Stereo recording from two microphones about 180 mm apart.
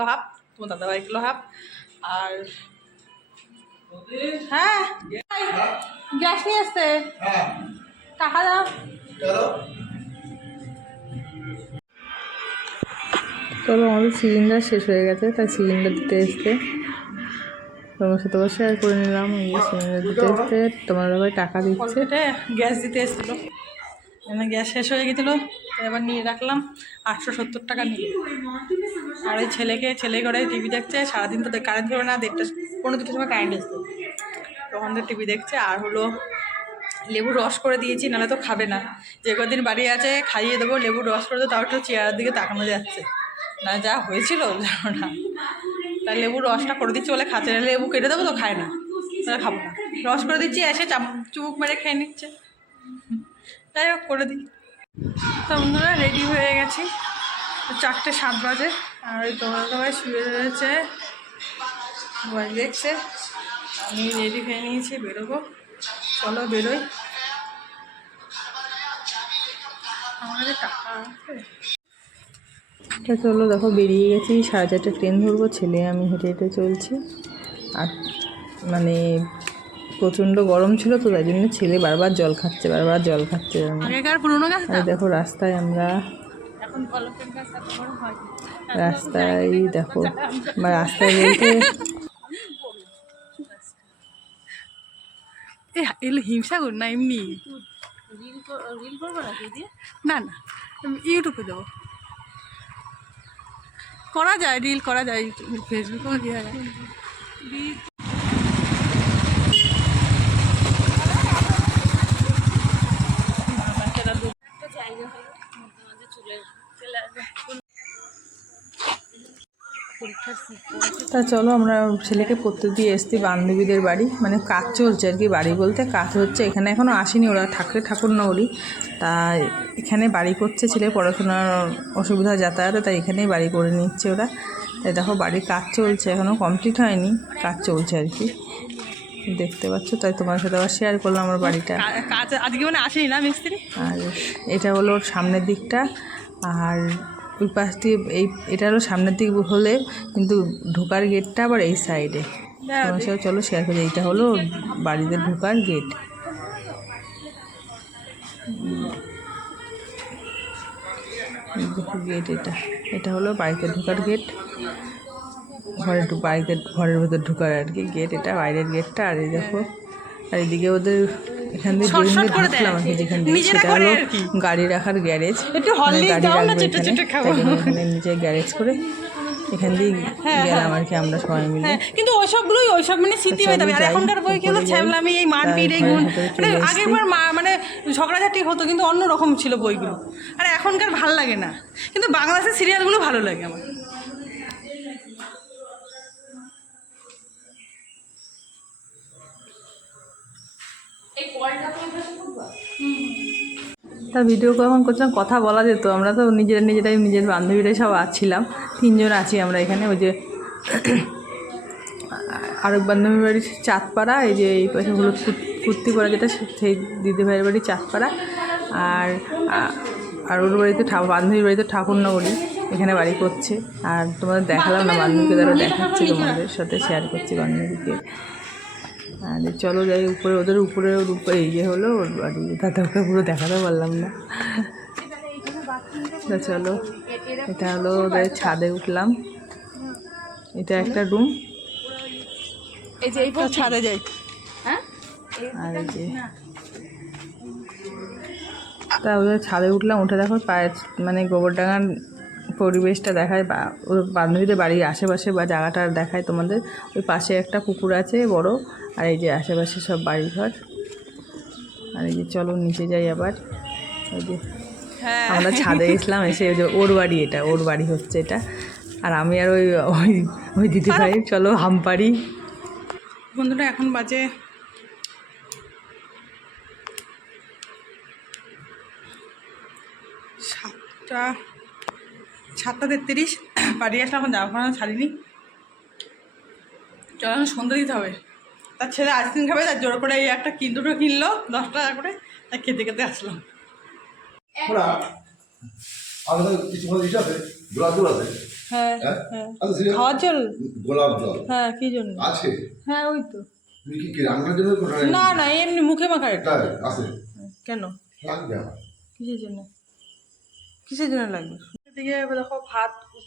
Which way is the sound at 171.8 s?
10° left (ahead or behind).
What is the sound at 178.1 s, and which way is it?
Speech, 5° right (ahead or behind).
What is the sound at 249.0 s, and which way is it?
Speech, centre (ahead or behind).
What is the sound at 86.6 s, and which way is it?
Speech, 30° right (ahead or behind).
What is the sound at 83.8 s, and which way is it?
A woman's voice, 15° left (ahead or behind).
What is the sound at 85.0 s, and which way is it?
Speech, 5° right (ahead or behind).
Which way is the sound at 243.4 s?
35° left (ahead or behind).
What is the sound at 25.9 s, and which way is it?
A woman's voice, 15° left (ahead or behind).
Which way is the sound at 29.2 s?
10° left (ahead or behind).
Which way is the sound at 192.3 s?
5° left (ahead or behind).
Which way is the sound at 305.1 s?
25° left (ahead or behind).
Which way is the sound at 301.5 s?
20° left (ahead or behind).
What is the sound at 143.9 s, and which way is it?
A woman's voice, 5° right (ahead or behind).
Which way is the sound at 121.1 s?
10° right (ahead or behind).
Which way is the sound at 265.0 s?
5° right (ahead or behind).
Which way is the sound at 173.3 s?
20° left (ahead or behind).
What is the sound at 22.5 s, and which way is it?
A woman's voice, centre (ahead or behind).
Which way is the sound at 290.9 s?
5° left (ahead or behind).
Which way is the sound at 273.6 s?
5° right (ahead or behind).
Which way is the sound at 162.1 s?
5° right (ahead or behind).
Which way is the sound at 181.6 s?
20° left (ahead or behind).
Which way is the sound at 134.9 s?
5° right (ahead or behind).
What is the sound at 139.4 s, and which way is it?
A woman's voice, 5° right (ahead or behind).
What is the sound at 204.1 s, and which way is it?
Speech, centre (ahead or behind).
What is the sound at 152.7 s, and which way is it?
A woman's voice, 10° left (ahead or behind).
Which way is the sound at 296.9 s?
25° left (ahead or behind).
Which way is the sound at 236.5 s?
10° right (ahead or behind).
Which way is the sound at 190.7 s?
25° left (ahead or behind).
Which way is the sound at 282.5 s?
Centre (ahead or behind).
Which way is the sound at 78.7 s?
5° right (ahead or behind).